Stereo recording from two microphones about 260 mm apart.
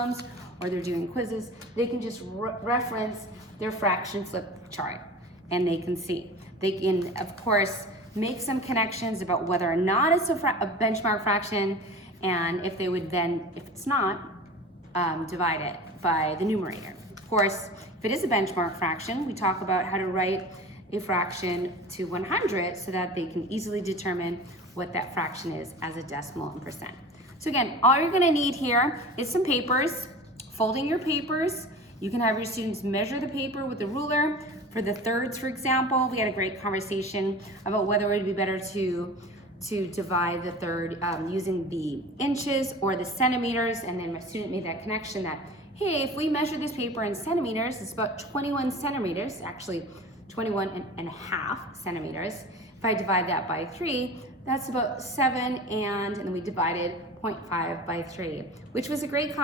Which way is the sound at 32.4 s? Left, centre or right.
Right.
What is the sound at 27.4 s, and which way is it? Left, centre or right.
A woman's voice, left.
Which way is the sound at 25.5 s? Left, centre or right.
Centre.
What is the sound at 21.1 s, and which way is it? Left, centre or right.
A woman's voice, centre.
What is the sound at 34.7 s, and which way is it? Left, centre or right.
A woman's voice, left.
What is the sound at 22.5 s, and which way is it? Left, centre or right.
A woman's voice, left.